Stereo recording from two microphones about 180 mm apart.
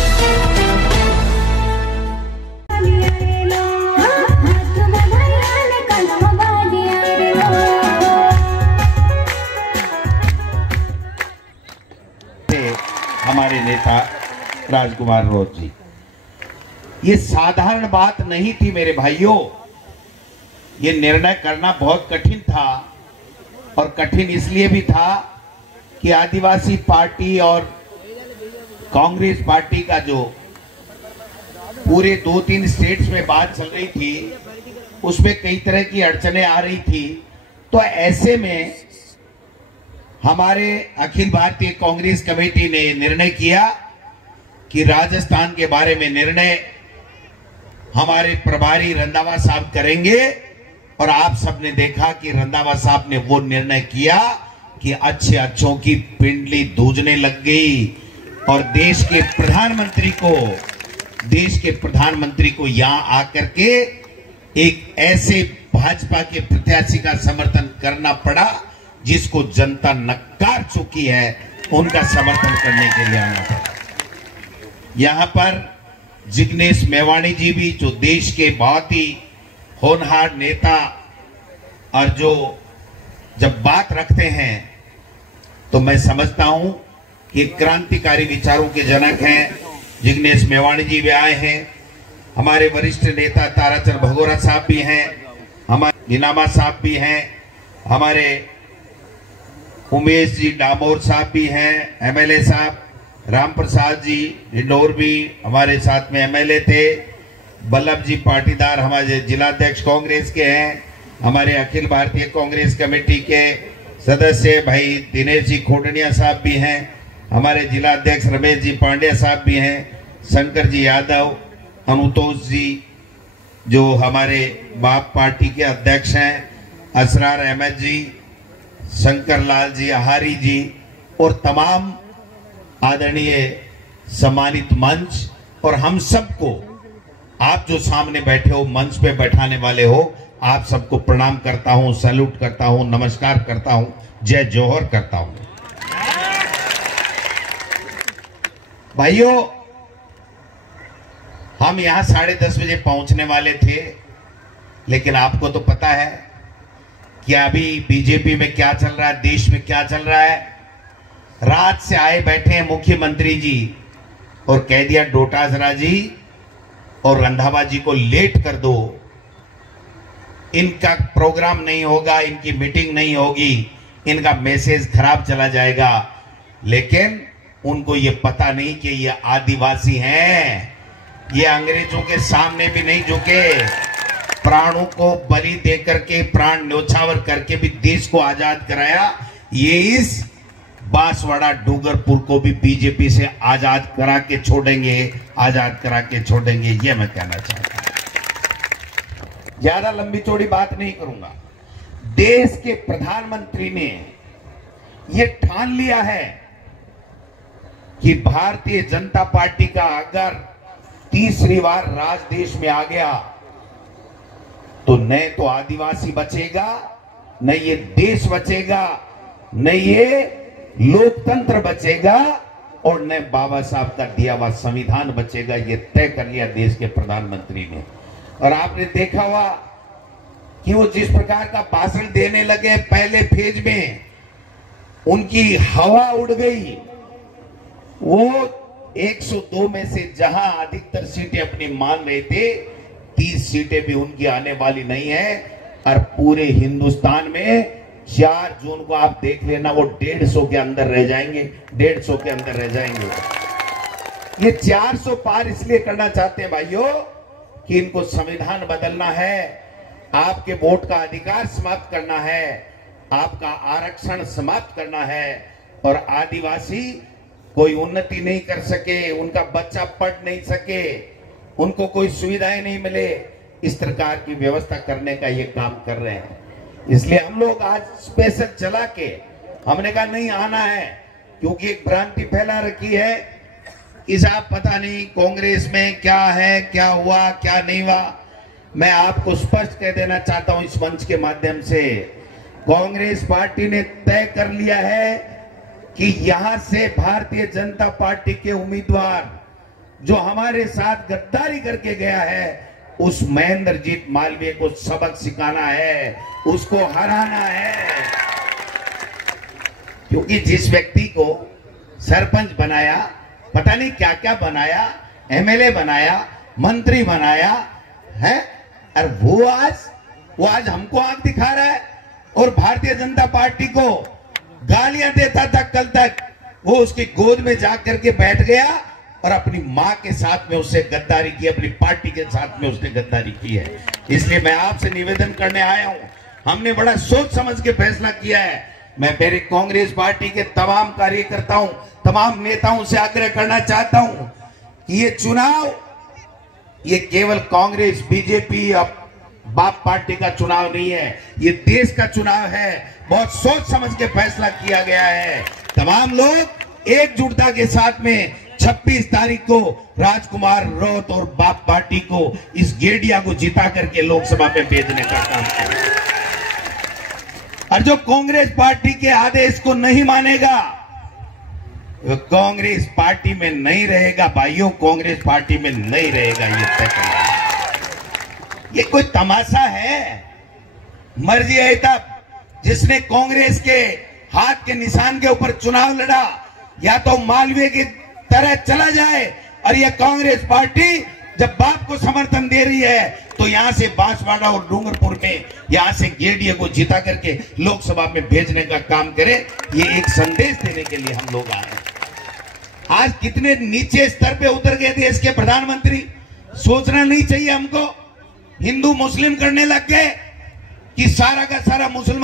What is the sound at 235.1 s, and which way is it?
A man's voice, 45° left (ahead or behind).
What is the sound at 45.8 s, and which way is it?
A man's voice, 45° left (ahead or behind).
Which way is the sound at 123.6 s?
45° left (ahead or behind).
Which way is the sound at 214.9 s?
40° left (ahead or behind).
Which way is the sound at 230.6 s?
45° left (ahead or behind).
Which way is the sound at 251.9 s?
50° left (ahead or behind).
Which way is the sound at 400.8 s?
25° left (ahead or behind).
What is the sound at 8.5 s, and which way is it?
Music, 35° right (ahead or behind).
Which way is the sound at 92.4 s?
40° left (ahead or behind).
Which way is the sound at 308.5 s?
25° left (ahead or behind).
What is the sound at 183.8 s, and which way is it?
Applause, 45° left (ahead or behind).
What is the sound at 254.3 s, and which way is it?
A man's voice, 50° left (ahead or behind).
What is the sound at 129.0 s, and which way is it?
A man's voice, 45° left (ahead or behind).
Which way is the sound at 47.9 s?
45° left (ahead or behind).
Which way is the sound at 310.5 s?
45° left (ahead or behind).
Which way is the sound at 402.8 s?
45° left (ahead or behind).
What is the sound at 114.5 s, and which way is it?
A man's voice, 50° left (ahead or behind).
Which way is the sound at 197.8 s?
45° left (ahead or behind).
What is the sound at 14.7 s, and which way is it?
Speech, 40° left (ahead or behind).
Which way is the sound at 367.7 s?
40° left (ahead or behind).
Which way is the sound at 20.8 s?
40° left (ahead or behind).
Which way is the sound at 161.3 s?
40° left (ahead or behind).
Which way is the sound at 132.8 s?
45° left (ahead or behind).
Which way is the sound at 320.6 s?
50° left (ahead or behind).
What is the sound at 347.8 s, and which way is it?
Music, 10° left (ahead or behind).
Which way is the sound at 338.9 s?
35° left (ahead or behind).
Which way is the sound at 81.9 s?
40° left (ahead or behind).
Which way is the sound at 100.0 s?
45° left (ahead or behind).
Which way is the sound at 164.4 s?
40° left (ahead or behind).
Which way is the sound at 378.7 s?
40° left (ahead or behind).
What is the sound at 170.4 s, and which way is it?
A man's voice, 40° left (ahead or behind).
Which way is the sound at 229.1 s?
40° left (ahead or behind).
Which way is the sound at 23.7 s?
40° left (ahead or behind).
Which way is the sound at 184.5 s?
40° left (ahead or behind).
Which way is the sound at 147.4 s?
30° left (ahead or behind).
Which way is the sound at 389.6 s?
40° left (ahead or behind).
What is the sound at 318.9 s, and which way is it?
A man's voice, 45° left (ahead or behind).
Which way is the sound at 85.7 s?
40° left (ahead or behind).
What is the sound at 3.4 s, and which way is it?
Music, 40° left (ahead or behind).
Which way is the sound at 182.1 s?
40° left (ahead or behind).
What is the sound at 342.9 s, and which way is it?
Speech, 5° right (ahead or behind).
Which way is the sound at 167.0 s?
40° left (ahead or behind).